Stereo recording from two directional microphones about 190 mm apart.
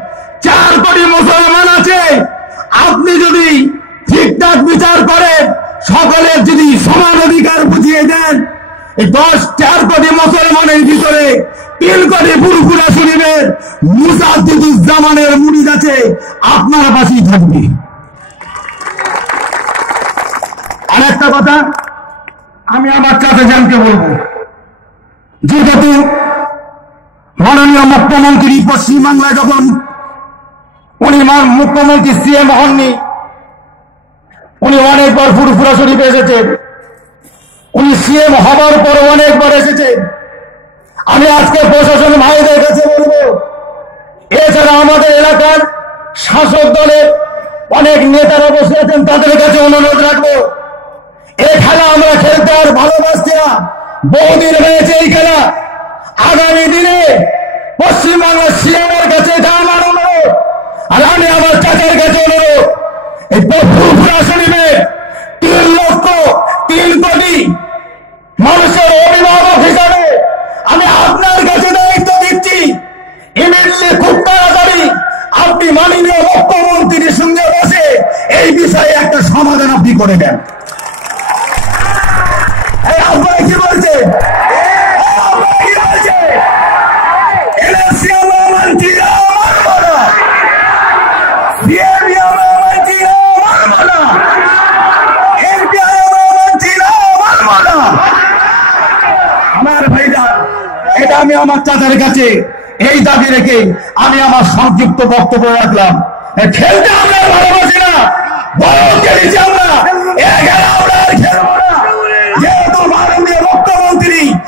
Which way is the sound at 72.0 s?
30° left (ahead or behind).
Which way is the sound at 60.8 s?
30° left (ahead or behind).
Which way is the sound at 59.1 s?
30° left (ahead or behind).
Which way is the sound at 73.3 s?
30° left (ahead or behind).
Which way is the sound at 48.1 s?
30° left (ahead or behind).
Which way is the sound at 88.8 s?
35° right (ahead or behind).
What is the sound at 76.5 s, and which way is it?
Music, 35° left (ahead or behind).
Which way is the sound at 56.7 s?
30° left (ahead or behind).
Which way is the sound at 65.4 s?
30° left (ahead or behind).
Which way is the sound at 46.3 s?
30° left (ahead or behind).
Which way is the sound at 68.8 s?
35° left (ahead or behind).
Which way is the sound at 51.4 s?
30° left (ahead or behind).